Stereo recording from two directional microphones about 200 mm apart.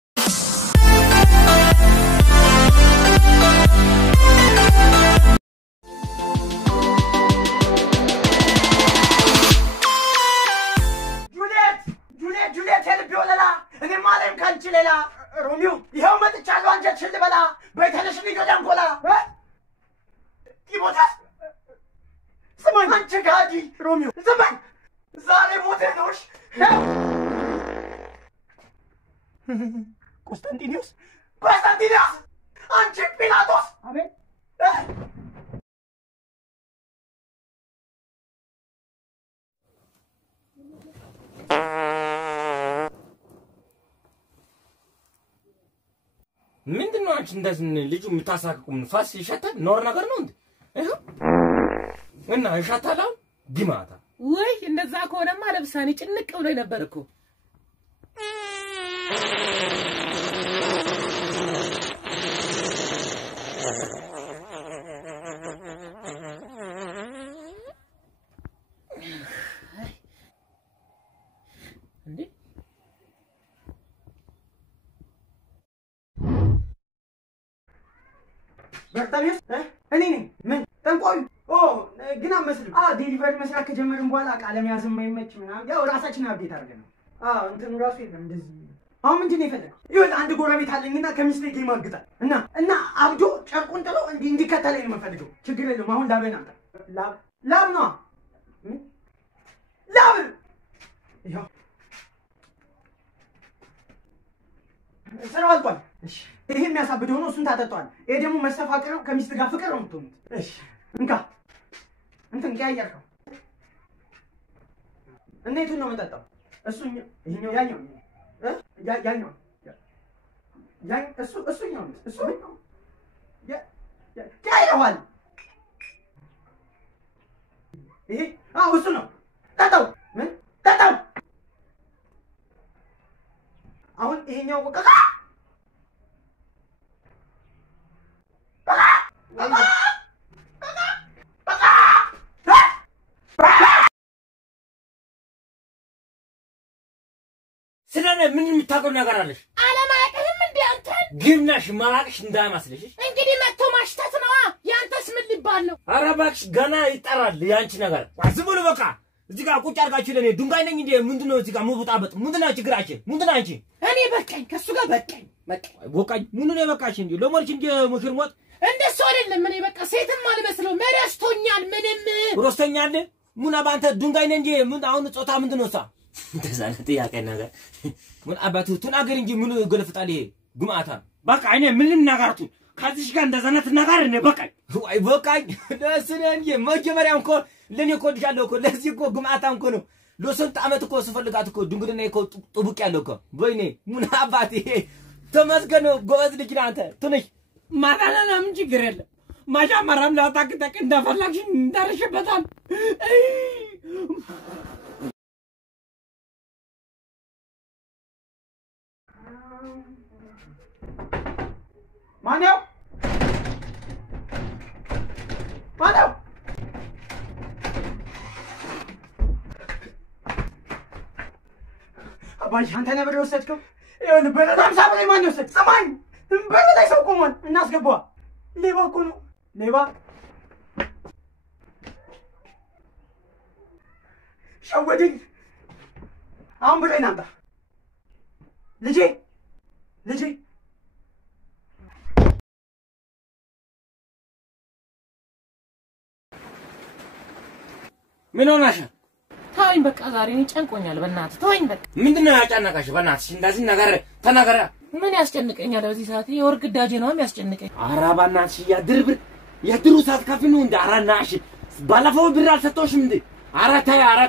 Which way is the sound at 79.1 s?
15° left (ahead or behind).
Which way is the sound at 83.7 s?
15° left (ahead or behind).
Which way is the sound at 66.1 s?
Centre (ahead or behind).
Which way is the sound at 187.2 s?
20° right (ahead or behind).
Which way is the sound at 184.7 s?
15° right (ahead or behind).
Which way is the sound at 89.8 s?
Centre (ahead or behind).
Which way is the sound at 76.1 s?
Centre (ahead or behind).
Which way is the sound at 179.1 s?
20° right (ahead or behind).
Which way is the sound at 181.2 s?
35° right (ahead or behind).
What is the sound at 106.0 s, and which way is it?
Speech, 10° left (ahead or behind).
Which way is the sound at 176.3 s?
5° right (ahead or behind).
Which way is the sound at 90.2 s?
15° left (ahead or behind).